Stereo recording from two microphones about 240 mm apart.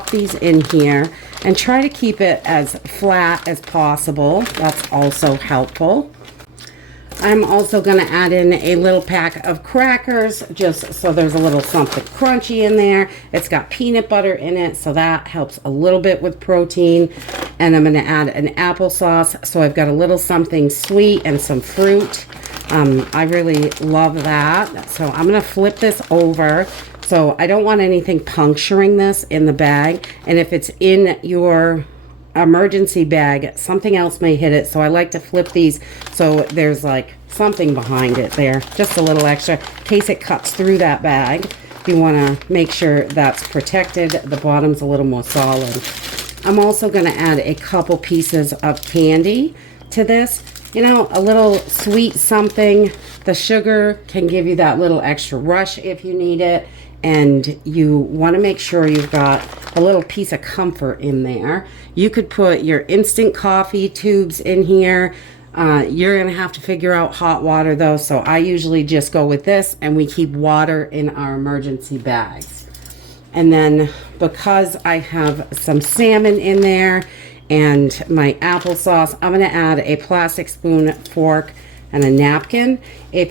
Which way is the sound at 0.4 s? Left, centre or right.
Right.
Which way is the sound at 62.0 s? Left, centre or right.
Right.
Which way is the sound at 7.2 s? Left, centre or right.
Right.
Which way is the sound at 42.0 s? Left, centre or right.
Right.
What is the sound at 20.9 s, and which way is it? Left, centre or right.
Speech, right.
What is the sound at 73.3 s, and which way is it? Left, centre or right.
Speech, right.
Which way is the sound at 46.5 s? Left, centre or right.
Right.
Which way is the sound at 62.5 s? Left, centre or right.
Right.